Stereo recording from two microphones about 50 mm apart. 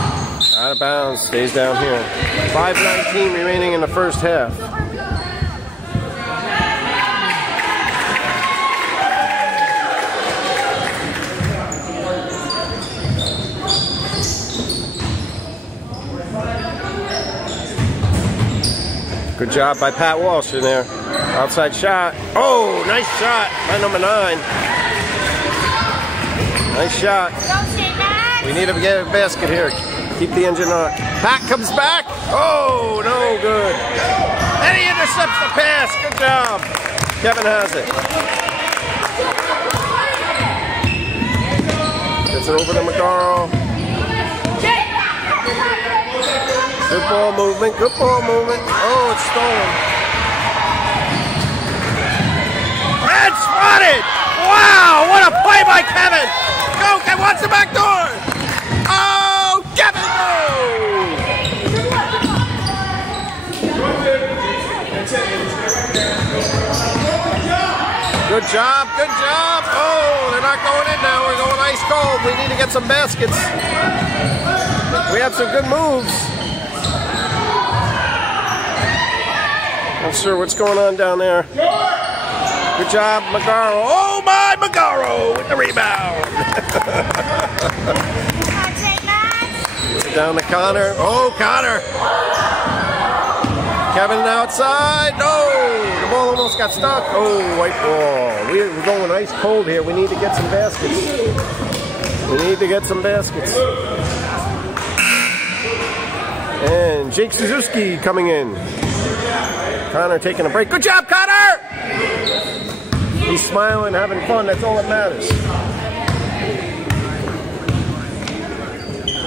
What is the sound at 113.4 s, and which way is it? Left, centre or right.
Speech, right.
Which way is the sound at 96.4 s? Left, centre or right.
Right.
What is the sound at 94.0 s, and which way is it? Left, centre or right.
Speech, centre.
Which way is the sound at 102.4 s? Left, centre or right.
Right.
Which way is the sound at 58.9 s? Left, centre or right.
Centre.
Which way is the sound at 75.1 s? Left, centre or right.
Centre.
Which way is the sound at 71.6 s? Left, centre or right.
Centre.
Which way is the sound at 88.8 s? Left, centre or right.
Right.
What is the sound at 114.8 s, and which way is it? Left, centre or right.
Speech, right.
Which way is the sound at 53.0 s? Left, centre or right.
Centre.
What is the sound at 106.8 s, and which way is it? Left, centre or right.
Speech, right.